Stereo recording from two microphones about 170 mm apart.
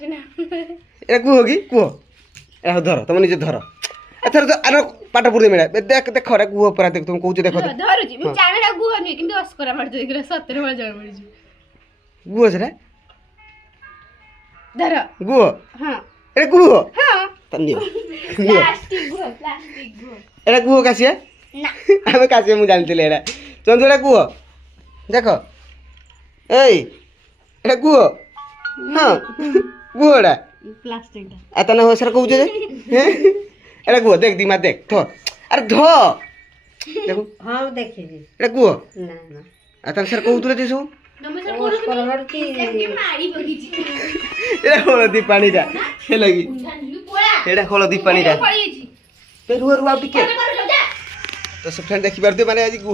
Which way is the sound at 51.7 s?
5° right (ahead or behind).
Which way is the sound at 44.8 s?
10° left (ahead or behind).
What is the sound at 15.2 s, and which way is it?
Speech, 10° left (ahead or behind).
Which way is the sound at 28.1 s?
15° right (ahead or behind).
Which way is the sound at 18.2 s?
20° left (ahead or behind).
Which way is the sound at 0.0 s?
15° left (ahead or behind).